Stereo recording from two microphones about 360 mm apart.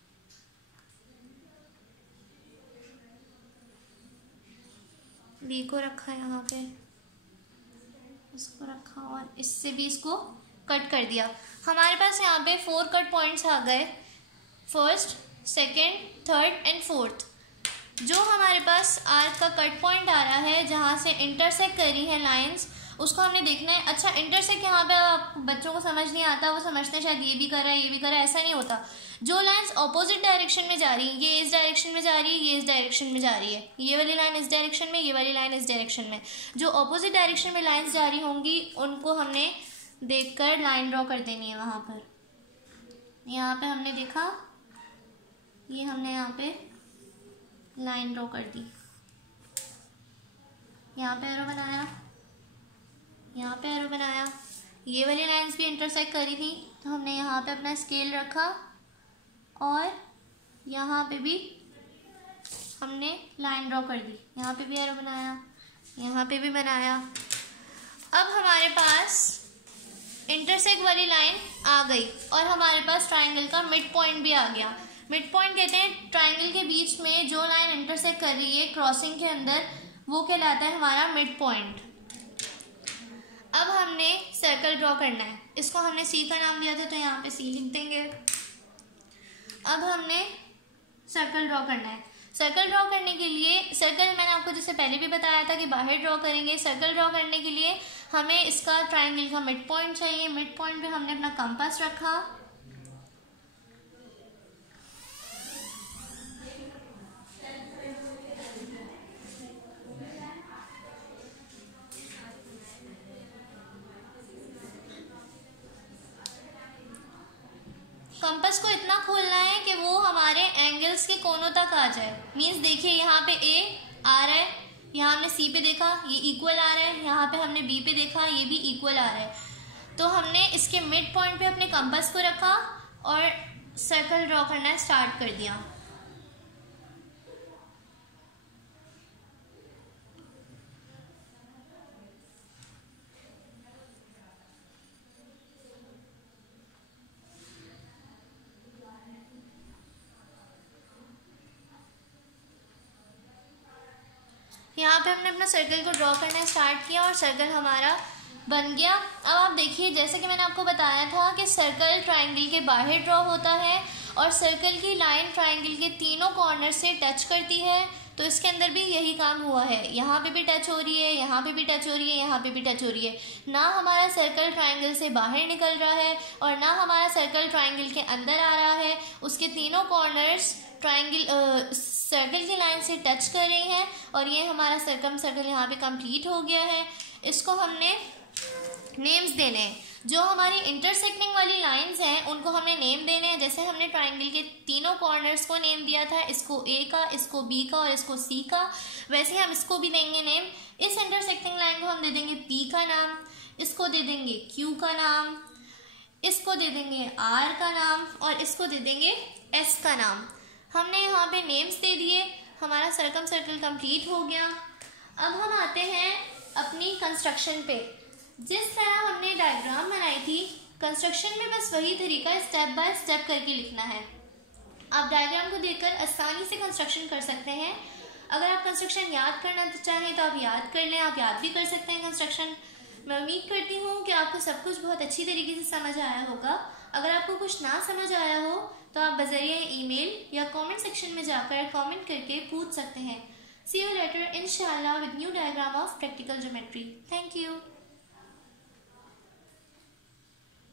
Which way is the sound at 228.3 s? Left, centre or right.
Centre.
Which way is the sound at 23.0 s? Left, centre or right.
Centre.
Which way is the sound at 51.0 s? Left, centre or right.
Centre.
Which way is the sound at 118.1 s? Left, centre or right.
Centre.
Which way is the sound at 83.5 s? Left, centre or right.
Centre.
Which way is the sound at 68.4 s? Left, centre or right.
Centre.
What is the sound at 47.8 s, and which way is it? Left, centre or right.
A woman's voice, centre.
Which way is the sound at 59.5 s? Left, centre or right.
Centre.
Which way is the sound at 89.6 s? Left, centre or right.
Centre.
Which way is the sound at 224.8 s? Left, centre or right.
Centre.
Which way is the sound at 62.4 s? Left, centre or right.
Centre.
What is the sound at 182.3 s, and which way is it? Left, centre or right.
A woman's voice, centre.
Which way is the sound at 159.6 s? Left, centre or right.
Centre.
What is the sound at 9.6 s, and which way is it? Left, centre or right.
A woman's voice, centre.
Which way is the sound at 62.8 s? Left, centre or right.
Centre.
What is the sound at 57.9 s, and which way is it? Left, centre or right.
A woman's voice, centre.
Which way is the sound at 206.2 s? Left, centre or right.
Centre.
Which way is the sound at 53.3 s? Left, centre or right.
Centre.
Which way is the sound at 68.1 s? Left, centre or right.
Right.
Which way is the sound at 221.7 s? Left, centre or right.
Centre.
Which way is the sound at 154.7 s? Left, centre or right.
Centre.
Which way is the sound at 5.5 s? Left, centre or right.
Right.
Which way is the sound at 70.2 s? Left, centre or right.
Centre.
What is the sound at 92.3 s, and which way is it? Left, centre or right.
A woman's voice, centre.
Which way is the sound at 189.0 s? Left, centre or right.
Right.